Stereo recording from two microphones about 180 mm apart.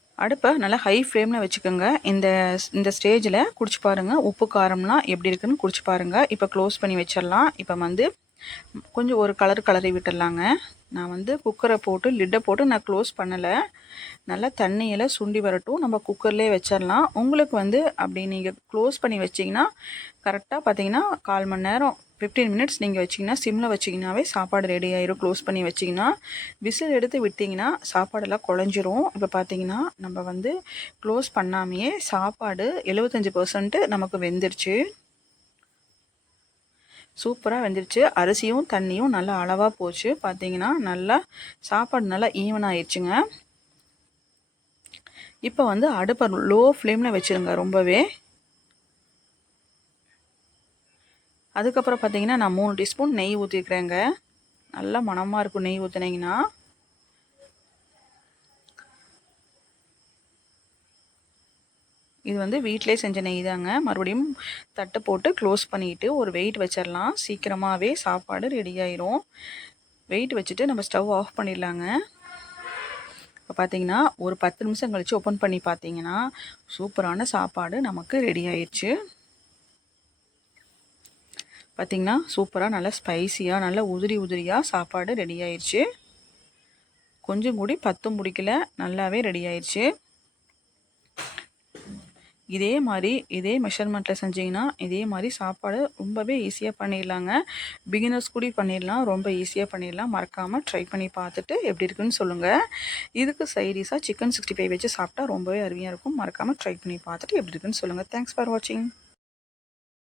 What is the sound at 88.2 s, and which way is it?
Speech, centre (ahead or behind).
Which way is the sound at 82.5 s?
Centre (ahead or behind).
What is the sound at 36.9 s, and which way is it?
Speech, centre (ahead or behind).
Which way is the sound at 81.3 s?
Centre (ahead or behind).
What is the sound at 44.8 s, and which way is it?
A woman's voice, 5° right (ahead or behind).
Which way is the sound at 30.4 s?
5° right (ahead or behind).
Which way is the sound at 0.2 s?
Centre (ahead or behind).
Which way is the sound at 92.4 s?
Centre (ahead or behind).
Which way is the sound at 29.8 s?
5° left (ahead or behind).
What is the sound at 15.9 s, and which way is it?
Speech, 20° left (ahead or behind).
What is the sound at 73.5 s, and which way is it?
Speech, centre (ahead or behind).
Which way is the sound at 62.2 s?
Centre (ahead or behind).